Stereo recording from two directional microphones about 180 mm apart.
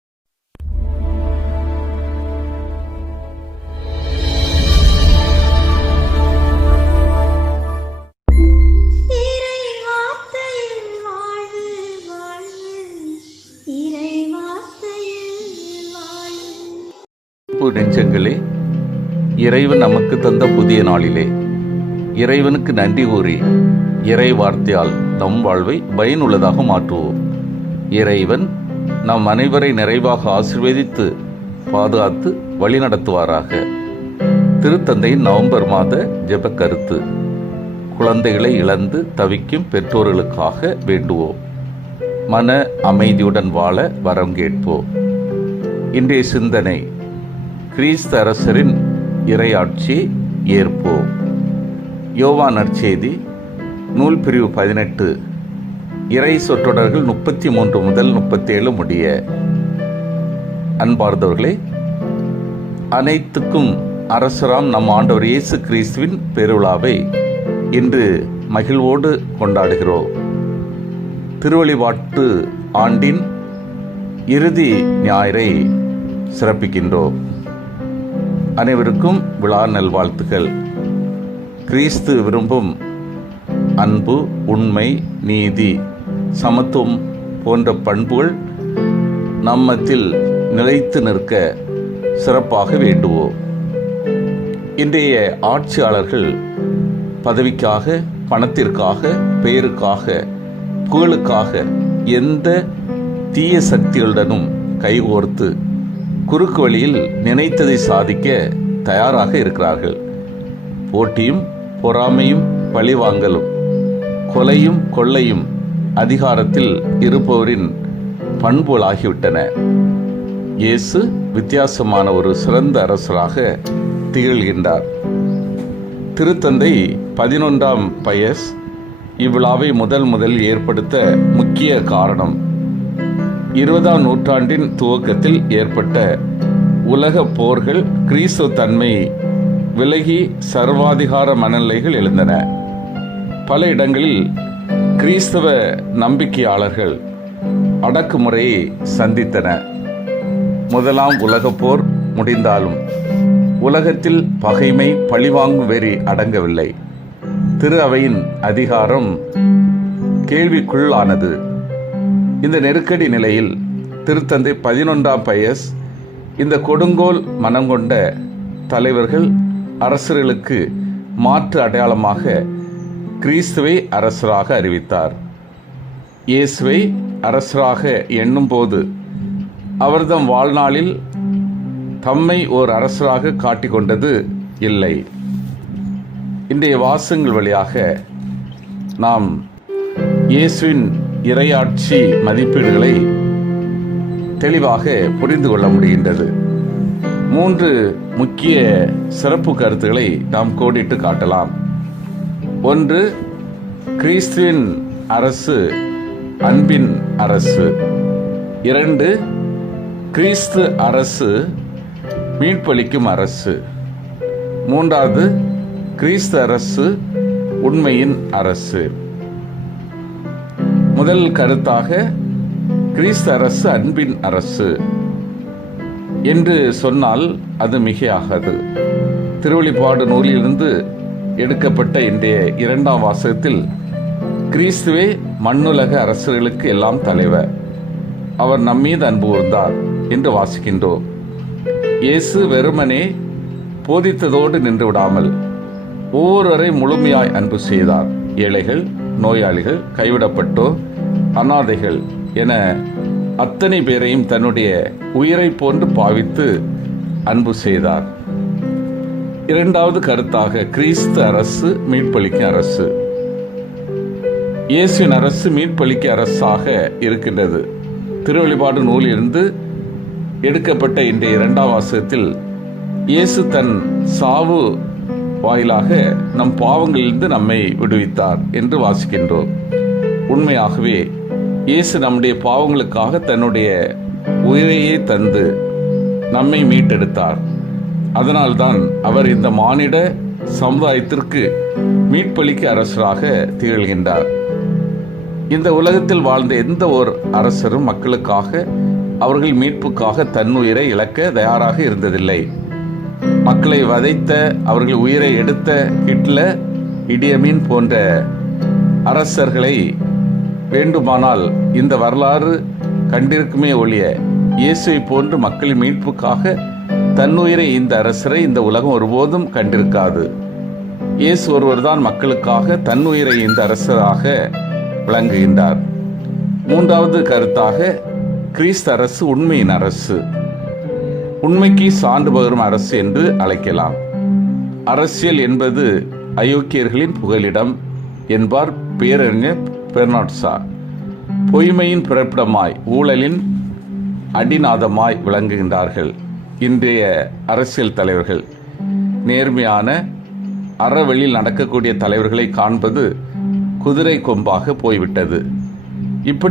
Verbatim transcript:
நெஞ்சங்களே, இறைவன் நமக்கு தந்த புதிய நாளிலே இறைவனுக்கு நன்றி கூறி இறை வார்த்தையால் நம் வாழ்வை பயனுள்ளதாக மாற்றுவோம். இறைவன் நம் அனைவரை நிறைவாக ஆசீர்வதித்து பாதுகாத்து வழிநடத்துவாராக. திருத்தந்தையின் நவம்பர் மாத ஜெப கருத்து: குழந்தைகளை இழந்து தவிக்கும் பெற்றோர்களுக்காக வேண்டுவோம். மன அமைதியுடன் வாழ வரம் கேட்போம். இன்றைய சிந்தனை: கிறிஸ்து அரசரின் இறையாட்சி ஏற்போம். யோவான் நற்செய்தி நூல் பிரிவு பதினெட்டு, இறை சொற்றொடர்கள் முப்பத்தி மூன்று முதல் முப்பத்தி ஏழு முடிய. அன்பார்ந்தவர்களே, அனைத்துக்கும் அரசராம் நம் ஆண்டவர் இயேசு கிறிஸ்துவின் பெருவிழாவை இன்று மகிழ்வோடு கொண்டாடுகிறோம். திருவழிபாட்டு ஆண்டின் இறுதி ஞாயிறை சிறப்பிக்கின்றோம். அனைவருக்கும் விழா நல்வாழ்த்துக்கள். கிறிஸ்து விரும்பும் அன்பு, உண்மை, நீதி, சமத்துவம் போன்ற பண்புகள் நம்மத்தில் நிலைத்து நிற்க சிறப்பாக வேண்டுவோம். இன்றைய ஆட்சியாளர்கள் பதவிக்காக, பணத்திற்காக, பெயருக்காக, புகழுக்காக எந்த தீய சக்திகளுடனும் கைகோர்த்து குறுக்கு வழியில் நினைத்ததை சாதிக்க தயாராக இருக்கிறார்கள். போட்டியும் பொறாமையும் பழிவாங்கலும் கொலையும் கொள்ளையும் அதிகாரத்தில் இருப்பவரின் பண்புகளாகிவிட்டன. இயேசு வித்தியாசமான ஒரு சிறந்த அரசராக திகழ்கின்றார். திருத்தந்தை பதினொன்றாம் பயஸ் இவ்விழாவை முதல் முதல் ஏற்படுத்த முக்கிய காரணம் இருபதாம் நூற்றாண்டின் துவக்கத்தில் ஏற்பட்ட உலக போர்கள், கிறிஸ்துவ தன்மை விலகி சர்வாதிகார மனநிலைகள் எழுந்தன. பல இடங்களில் கிறிஸ்தவ நம்பிக்கையாளர்கள் அடக்குமுறையை சந்தித்தன. முதலாம் உலக போர் முடிந்தாலும் உலகத்தில் பகைமை, பழிவாங்கும் வெறி அடங்கவில்லை. திரு அவையின் அதிகாரம் கேள்விக்குள்ளானது. இந்த நெருக்கடி நிலையில் திருத்தந்தை பதினொன்றாம் பயஸ் இந்த கொடுங்கோல் மனம் கொண்ட தலைவர்கள், அரசர்களுக்கு மாற்று அடையாளமாக கிறிஸ்துவை அரசராக அறிவித்தார். இயேசுவை அரசராக எண்ணும் போது அவர்தம் வாழ்நாளில் தம்மை ஓர் அரசராக காட்டிக்கொண்டது இல்லை. இன்றைய வாசகங்கள் வழியாக நாம் இயேசுவின் இறையாட்சி மதிப்பீடுகளை தெளிவாக புரிந்து கொள்ள முடிகின்றது. மூன்று முக்கிய சிறப்பு கருத்துக்களை நாம் கோடிட்டு காட்டலாம். ஒன்று, கிறிஸ்துவின் அரசு அன்பின் அரசு. இரண்டு, கிறிஸ்து அரசு மீட்பளிக்கும் அரசு. மூன்றாவது, கிறிஸ்து அரசு உண்மையின் அரசு. முதல் கருத்தாக கிறிஸ்து அரசு அன்பின் அரசு என்று சொன்னால் அது மிகையாகாது. திருவெளிப்பாடு நூலிலிருந்து எடுக்கப்பட்ட இன்றைய இரண்டாம் வாசகத்தில் கிறிஸ்துவே மண்ணுலக அரசர்களுக்கு எல்லாம் தலைவர், அவர் நம்மீது அன்பு கூர்ந்தார் என்று வாசிக்கின்றோம். இயேசு வெறுமனே போதித்ததோடு நின்று விடாமல் ஒவ்வொருவரை முழுமையாய் அன்பு செய்தார். ஏழைகள், நோயாளிகள், கைவிடப்பட்டோர், அனாதைகள் என அத்தனை பேரையும் தன்னுடைய உயிரை போன்று பாவித்து அன்பு செய்தார். இரண்டாவது கருத்தாக கிறிஸ்து அரசு மீட்பளிக்கும் அரசு. இயேசுவின் அரசு மீட்பளிக்க அரசாக இருக்கின்றது. திருவெளிப்பாடு நூலிலிருந்து எடுக்கப்பட்ட இன்றைய இரண்டாம் வாசகத்தில் இயேசு தன் சாவு வாயிலாக நம் பாவங்களிலிருந்து நம்மை விடுவித்தார் என்று வாசிக்கின்றோம். உண்மையாகவே இயேசு நம்முடைய பாவங்களுக்காக தன்னுடைய உயிரையே தந்து நம்மை மீட்டெடுத்தார். அதனால்தான் அவர் இந்த மானிட சமுதாயத்திற்கு மீட்பளிக்க அரசராக திகழ்கின்றார். இந்த உலகத்தில் வாழ்ந்த எந்த ஒரு அரசரும் மக்களுக்காக, அவர்கள் மீட்புக்காக தன் உயிரை இழக்க தயாராக இருந்ததில்லை. மக்களை வதைத்த, அவர்கள் உயிரை எடுத்த ஹிட்லர், இடியமீன் போன்ற அரசர்களை வேண்டுமானால் இந்த வரலாறு கண்டிருக்குமே ஒழிய, இயேசுவை போன்று மக்களின் மீட்புக்காக தன்னுயிரை இந்த அரசரை இந்த உலகம் ஒருபோதும் கண்டிருக்காது. இயேசு ஒருவர் தான் மக்களுக்காக தன்னுயிரை இந்த அரசராக விளங்குகின்றார். மூன்றாவது கருத்தாக கிறிஸ்து அரசு உண்மையின் அரசு, உண்மைக்கு சான்று பகரும் அரசு என்று அழைக்கலாம். அரசியல் என்பது அயோக்கியர்களின் புகலிடம் என்பார் பேரறிஞர் பெர்னார்ட் ஷா. பொய்மையின் பிறப்பிடமாய், ஊழலின் அடிநாதமாய் விளங்குகின்றார்கள் இன்றைய அரசியல் தலைவர்கள். நேர்மையான அறவழியில் நடக்கக்கூடிய தலைவர்களை காண்பது குதிரை கொம்பாக போய்விட்டது. இப்படி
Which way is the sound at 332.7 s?
25° right (ahead or behind).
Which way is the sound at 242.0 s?
25° right (ahead or behind).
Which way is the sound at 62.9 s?
15° right (ahead or behind).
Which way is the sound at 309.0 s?
25° right (ahead or behind).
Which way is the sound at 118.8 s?
25° right (ahead or behind).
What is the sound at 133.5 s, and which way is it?
Speech, 25° right (ahead or behind).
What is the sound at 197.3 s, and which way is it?
Speech, 15° right (ahead or behind).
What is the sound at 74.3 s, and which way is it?
Speech, 15° right (ahead or behind).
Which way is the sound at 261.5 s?
30° right (ahead or behind).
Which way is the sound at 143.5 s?
25° right (ahead or behind).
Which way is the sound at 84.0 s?
15° right (ahead or behind).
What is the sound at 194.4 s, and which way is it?
Speech, 20° right (ahead or behind).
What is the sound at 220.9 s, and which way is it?
Speech, 25° right (ahead or behind).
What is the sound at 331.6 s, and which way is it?
Speech, 25° right (ahead or behind).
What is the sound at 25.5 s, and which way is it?
Speech, 10° right (ahead or behind).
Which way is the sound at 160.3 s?
20° right (ahead or behind).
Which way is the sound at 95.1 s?
20° right (ahead or behind).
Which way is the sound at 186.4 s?
25° right (ahead or behind).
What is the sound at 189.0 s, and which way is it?
Speech, 25° right (ahead or behind).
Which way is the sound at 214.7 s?
20° right (ahead or behind).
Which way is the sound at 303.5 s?
25° right (ahead or behind).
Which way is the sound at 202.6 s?
25° right (ahead or behind).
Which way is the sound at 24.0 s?
10° right (ahead or behind).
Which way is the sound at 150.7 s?
15° right (ahead or behind).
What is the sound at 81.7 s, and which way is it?
Speech, 15° right (ahead or behind).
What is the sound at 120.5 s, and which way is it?
Speech, 25° right (ahead or behind).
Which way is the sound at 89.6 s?
20° right (ahead or behind).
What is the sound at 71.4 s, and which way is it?
Speech, 15° right (ahead or behind).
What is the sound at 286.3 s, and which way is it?
Speech, 30° right (ahead or behind).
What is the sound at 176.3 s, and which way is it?
Speech, 25° right (ahead or behind).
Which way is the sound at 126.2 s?
25° right (ahead or behind).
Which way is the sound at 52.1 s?
10° right (ahead or behind).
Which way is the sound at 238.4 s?
25° right (ahead or behind).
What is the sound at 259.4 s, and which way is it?
Speech, 30° right (ahead or behind).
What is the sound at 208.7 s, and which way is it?
Speech, 30° right (ahead or behind).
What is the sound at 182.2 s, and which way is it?
Speech, 25° right (ahead or behind).